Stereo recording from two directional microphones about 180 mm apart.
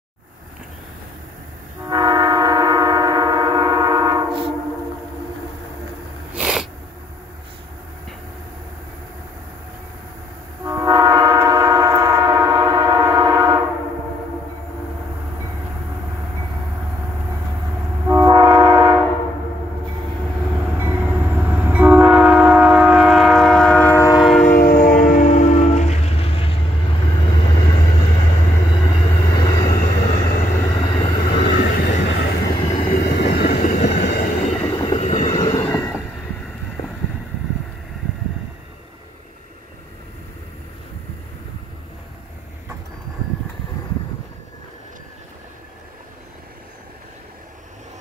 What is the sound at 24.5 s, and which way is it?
Train, 55° left (ahead or behind).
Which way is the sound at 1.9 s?
25° right (ahead or behind).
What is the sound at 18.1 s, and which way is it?
Train, 15° right (ahead or behind).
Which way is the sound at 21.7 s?
10° right (ahead or behind).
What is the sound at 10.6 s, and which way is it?
Train, 15° right (ahead or behind).